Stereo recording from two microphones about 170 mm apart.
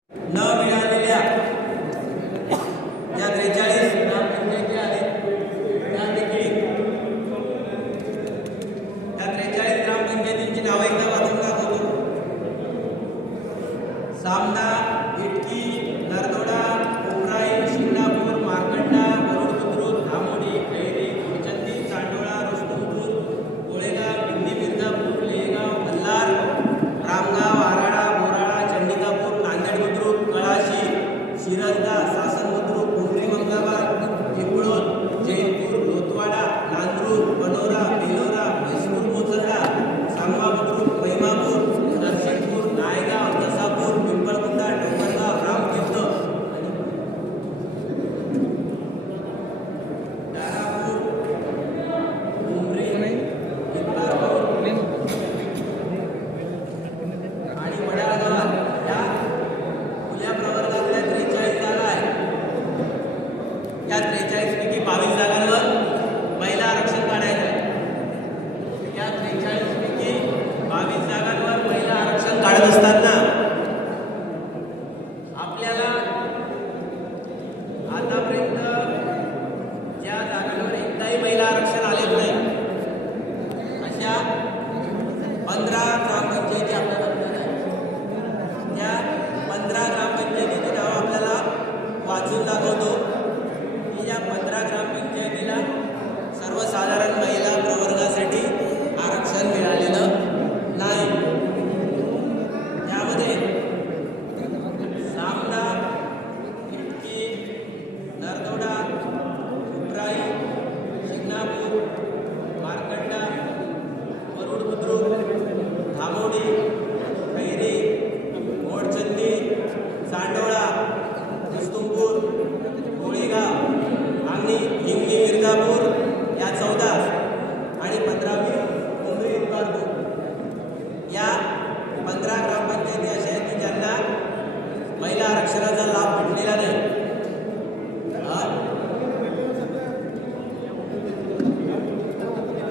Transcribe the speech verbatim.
न मिळालेल्या या त्रेचाळीस ग्रामपंचायती आहेत त्या देखील त्या त्रेचाळीस ग्रामपंचायतींची नावे एकदा वाचून दाखवतो. सामना, इटकी, नरदोडा, उमराई, शिंगणापूर, मार्कंडा, वरुड बुद्रुक, धामोडी, खैरी, विचंदी, चांडोळा, रुस्तुमपूर, कोळेगाव, बिंदी, मिर्जापूर, लेगाव, मल्हार, रामगाव, आराडा, बोराळा, चंडिकापूर, नांदेड बुद्रुक, कळाशी, शिरजदा, सासन बुद्रुक, पुंडरी मंगलाबाद, चिपळूण, जैनपूर, लोतवाडा, नांद्रूर, पनोरा, बेलोरा, म्हैसूर, मोचंडा, सांगवा बुद्रुक, महिमापूर, नरसिंगपूर, नायगाव, दसापूर, पिंपळकुंडा, डोंगरगाव, रामतीर्थ, दारापूर, उमरी, इंदापूर आणि वडाळगाव या खुल्या प्रवर्गातल्या त्रेचाळीस जागा आहेत. या त्रेचाळीस पैकी बावीस जागांवर महिला आरक्षण काढायचं आहे. या त्रेचाळीस पैकी बावीस जागांवर महिला आरक्षण काढत असताना आपल्याला आतापर्यंत ज्या जागांवर एकदाही महिला आरक्षण आलेच नाही अशा पंधरा ग्रामपंचायती आपल्याला मिळाल्या आहेत. त्या पंधरा ग्रामपंचायतीची नावं आपल्याला वाचून दाखवतो की या पंधरा ग्रामपंचायतीला सर्वसाधारण महिला प्रवर्गासाठी आरक्षण मिळालेलं नाही. त्यामध्ये सामना, इटकी, नरदोडा, उमराई, शिंगणापूर, मार्कंडा, वरुड बुद्रुक, धामोडी, खैरी, मोडचंदी, चांडोळा, रुस्तुमपूर, कोळेगाव आणि हिंगणी मिर्जापूर या चौदा आणि पंधरावी उमरी इंदापूर या पंधरा ग्रामपंचायती अशा आहेत की ज्यांना महिला आरक्षणाचा लाभ भेटलेला नाही.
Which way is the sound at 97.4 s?
25° right (ahead or behind).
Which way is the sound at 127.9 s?
15° left (ahead or behind).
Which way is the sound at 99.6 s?
5° right (ahead or behind).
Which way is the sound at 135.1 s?
15° left (ahead or behind).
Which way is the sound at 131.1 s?
15° left (ahead or behind).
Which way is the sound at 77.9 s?
10° left (ahead or behind).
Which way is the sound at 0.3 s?
20° left (ahead or behind).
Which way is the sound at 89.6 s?
10° left (ahead or behind).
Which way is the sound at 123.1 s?
10° left (ahead or behind).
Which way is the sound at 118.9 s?
10° left (ahead or behind).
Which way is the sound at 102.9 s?
15° left (ahead or behind).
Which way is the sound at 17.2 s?
20° left (ahead or behind).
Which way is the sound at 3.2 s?
15° left (ahead or behind).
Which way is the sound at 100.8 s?
20° left (ahead or behind).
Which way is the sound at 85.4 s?
15° left (ahead or behind).